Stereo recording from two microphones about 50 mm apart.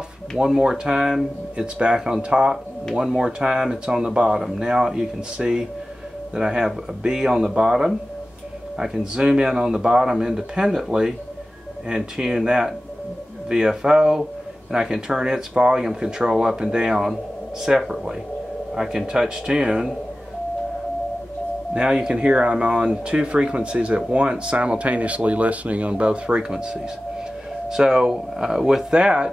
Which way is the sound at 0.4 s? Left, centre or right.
Centre.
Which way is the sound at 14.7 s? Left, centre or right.
Centre.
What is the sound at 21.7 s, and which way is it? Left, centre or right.
Speech, centre.